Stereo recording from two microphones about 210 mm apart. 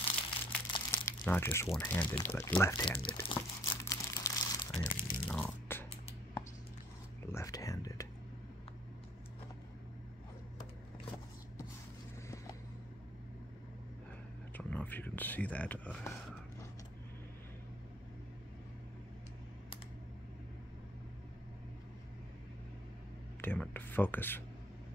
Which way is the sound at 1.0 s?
10° left (ahead or behind).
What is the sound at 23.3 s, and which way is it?
Speech, 10° left (ahead or behind).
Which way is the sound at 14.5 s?
10° left (ahead or behind).